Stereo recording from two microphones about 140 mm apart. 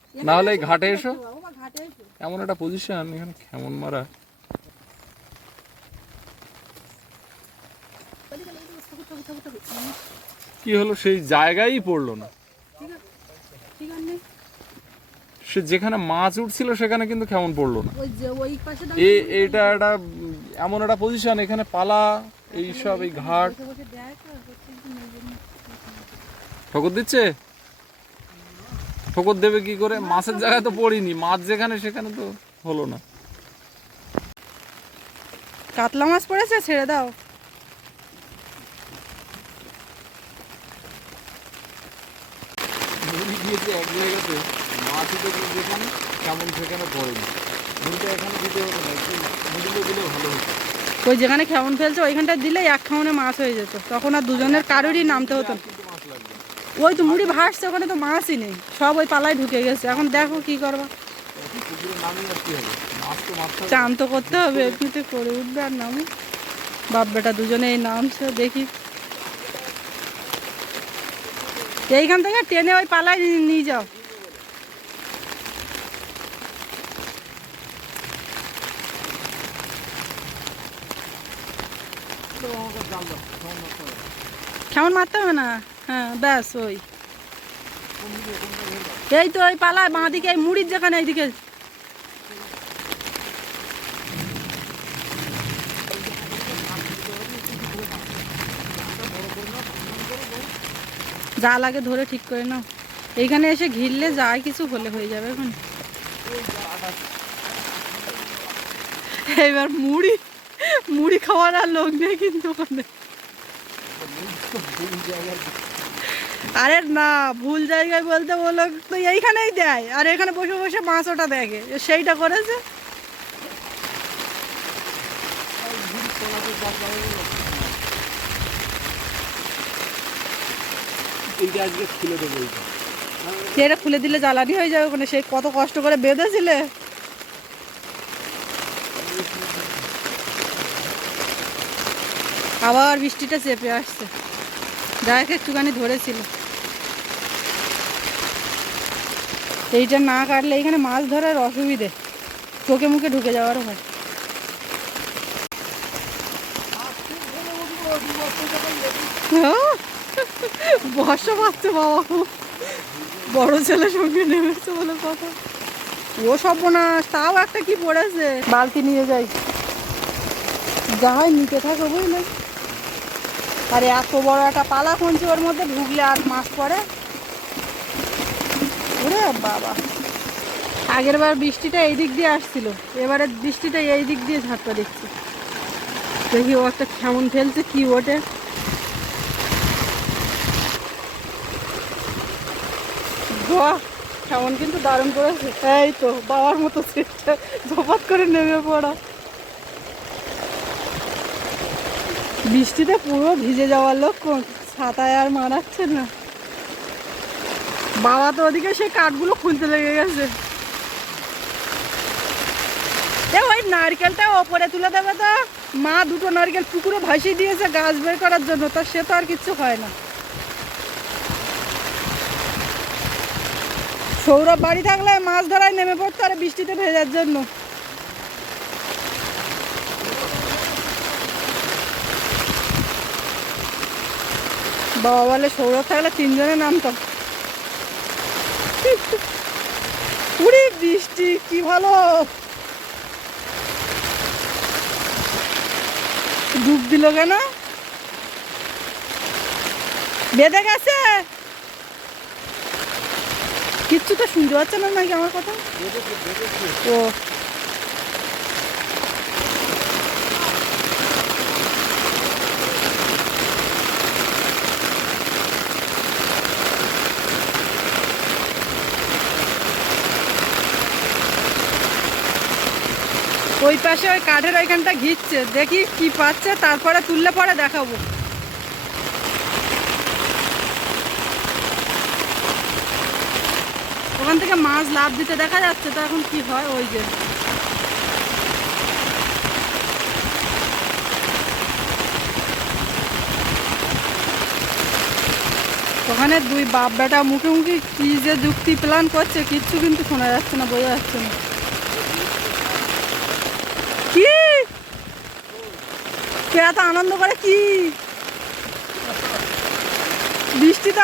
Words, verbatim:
না হলে ঘাটে এসো, এমন একটা পজিশন এখানে কেমন মারা। কি হলো, সেই জায়গায় পড়লো না, সে যেখানে মাছ উঠছিল সেখানে কিন্তু কেমন পড়লো না। এটা একটা এমন একটা পজিশন, এখানে পালা এইসব, এই ঘাট ঠোকর দিচ্ছে। ঠোকর দেবে কি করে, মাছের জায়গায় তো পড়িনি, মাছ যেখানে সেখানে তো হলো না। কাতলা মাছ পড়েছে, ছেড়ে দাও। এক জায়গাতে মাছ যেখানে কেমন সেখানে পড়েনি, এখানে দিতে হতো না, নদীতে দিলে ভালো হতো। ওই যেখানে খেমন ফেলছে ওইখানটা দিলে এক খামনে মাছ হয়ে যেত, তখন আর দুজনের কারোরই নামতে হতো না। ওই তো মুড়ি ভাসছে, ওখানে তো মাছই নেই, সব ওই পালায় ঢুকে গেছে। এখন দেখো কি করবা, চান তো করতে হবে, এমনিতে করে উঠবে আর নামে। বাপ বেটা দুজনেই নামছে, দেখি এইখান থেকে টেনে ওই পালায় নিয়ে যাও। কেমন মারতে হবে না, হ্যাঁ ব্যাস। ওই এই তো ওই পালায় বাঁ দিকে, এই মুড়ির যেখানে এইদিকে। যা লাগে ধরে ঠিক করে নাও, এইখানে এসে ঘিরলে যায় কিছু হলে হয়ে যাবে। এখন এবার মুড়ি মুড়ি খাওয়ার আর লোক নেই কিন্তু ওখানে। আরে না, ভুল জায়গায় বলতে ও লোক তো এইখানেই দেয়, আর এখানে বসে বসে মাছ ওটা দেখে, সেইটা করেছে। এটা খুলে দিলে জ্বালানি হয়ে যাবে ওখানে, সেই কত কষ্ট করে বেঁধেছিলে। আবার বৃষ্টিটা চেপে আসছে, যাক একটুখানি ধরেছিল। এইটা না কাটলে এখানে মাছ ধরার অসুবিধে, চোখে মুখে ঢুকে যাওয়ারও হয়। বর্ষা পাচ্ছে বাবা, খুব বড় ছেলের সঙ্গে নেমেছে বলে কথা। ও সর্বনাশ, তাও একটা কি পড়েছে। বালতি নিয়ে যাই, যা হয় নিতে থাকো বুঝলে। আর এত বড় একটা পালা খুঁজছে, ওর মধ্যে ঢুকলে আর মাছ পড়ে। ওরে বাবা, আগের বার বৃষ্টিটা এই দিক দিয়ে আসছিল, এবারে বৃষ্টিটা এই দিক দিয়ে ঝাপটা দিচ্ছে। দেখি ও একটা কেমন ফেলছে, কি ওঠে। বাহ, কেমন কিন্তু দারুণ করেছে। এই তো বাবার মতো সেটটা ঝপাত করে নেমে পড়া। বৃষ্টিতে পুরো ভিজে যাওয়ার লক্ষণ, ছাতায় আর মানাচ্ছে না। বাবা তো ওদিকে সেই কাঠগুলো খুলতে লেগে গেছে। ওই নারকেলটা ওপরে তুলে দেবে তো। মা দুটো নারকেল পুকুরে ভাসিয়ে দিয়েছে গাছ বের করার জন্য, তা সে তো আর কিচ্ছু হয় না। সৌরভ বাড়ি থাকলে মাছ ধরায় নেমে পড়তো আর বৃষ্টিতে ভেজার জন্য। বাবা বলে সৌরভ থাকলে তিনজনে নামতাম। পুরি বৃষ্টি কি ভালো, ডুব দিল কেন? বেঁধে গেছে, কিচ্ছু তো শুনতে পাচ্ছে না নাকি আমার কথা? ও ওই পাশে ওই কাঠের ওইখানটা ঘিরছে, দেখি কি পাচ্ছে, তারপরে তুললে পরে দেখাবো। ওখান থেকে মাছ লাফ দিতে দেখা যাচ্ছে, তো এখন কি হয়। ওই যে ওখানে দুই বাপ বেটা মুখোমুখি কি যে যুক্তি প্ল্যান করছে, কিচ্ছু কিন্তু শোনা যাচ্ছে না, বোঝা যাচ্ছে না। কি কে এত আনন্দ করে? কি বৃষ্টিটা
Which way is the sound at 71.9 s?
10° left (ahead or behind).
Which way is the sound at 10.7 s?
5° left (ahead or behind).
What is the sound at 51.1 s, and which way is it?
Speech, centre (ahead or behind).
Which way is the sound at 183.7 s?
Centre (ahead or behind).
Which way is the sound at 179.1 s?
15° left (ahead or behind).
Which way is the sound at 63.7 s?
5° right (ahead or behind).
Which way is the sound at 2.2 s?
5° left (ahead or behind).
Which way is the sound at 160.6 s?
Centre (ahead or behind).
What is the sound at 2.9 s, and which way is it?
Speech, 10° left (ahead or behind).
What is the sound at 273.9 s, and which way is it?
Speech, 5° left (ahead or behind).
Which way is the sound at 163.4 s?
Centre (ahead or behind).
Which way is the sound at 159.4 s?
Centre (ahead or behind).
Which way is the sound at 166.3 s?
Centre (ahead or behind).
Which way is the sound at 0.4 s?
10° left (ahead or behind).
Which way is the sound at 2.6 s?
20° left (ahead or behind).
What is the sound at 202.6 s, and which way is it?
Speech, 15° left (ahead or behind).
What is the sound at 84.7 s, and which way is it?
Speech, 5° left (ahead or behind).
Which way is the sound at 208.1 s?
10° left (ahead or behind).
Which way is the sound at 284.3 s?
5° right (ahead or behind).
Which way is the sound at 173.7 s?
5° left (ahead or behind).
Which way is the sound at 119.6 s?
Centre (ahead or behind).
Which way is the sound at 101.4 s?
Centre (ahead or behind).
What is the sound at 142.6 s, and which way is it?
Speech, centre (ahead or behind).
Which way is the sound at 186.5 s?
5° right (ahead or behind).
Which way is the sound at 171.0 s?
30° left (ahead or behind).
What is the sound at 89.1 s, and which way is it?
Speech, 10° left (ahead or behind).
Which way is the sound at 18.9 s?
10° left (ahead or behind).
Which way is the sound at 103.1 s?
Centre (ahead or behind).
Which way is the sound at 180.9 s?
Centre (ahead or behind).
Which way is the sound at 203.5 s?
Centre (ahead or behind).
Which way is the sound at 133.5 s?
Centre (ahead or behind).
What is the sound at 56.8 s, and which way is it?
Speech, 10° left (ahead or behind).